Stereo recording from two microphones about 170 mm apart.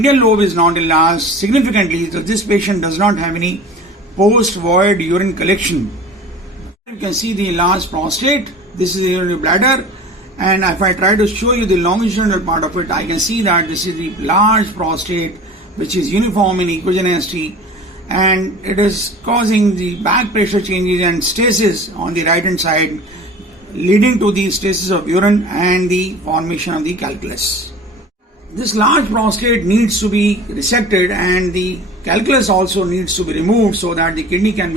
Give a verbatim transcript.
medial lobe is not enlarged significantly, so this patient does not have any post-void urine collection. You can see the enlarged prostate. This is the urinary bladder, and if I try to show you the longitudinal part of it, I can see that this is the large prostate which is uniform in echogenicity, and it is causing the back pressure changes and stasis on the right hand side, leading to the stasis of urine and the formation of the calculus. This large prostate needs to be resected, and the calculus also needs to be removed so that the kidney can be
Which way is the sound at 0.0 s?
40° right (ahead or behind).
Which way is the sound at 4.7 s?
45° right (ahead or behind).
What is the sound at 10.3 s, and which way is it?
Speech, 55° right (ahead or behind).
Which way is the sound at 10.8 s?
40° right (ahead or behind).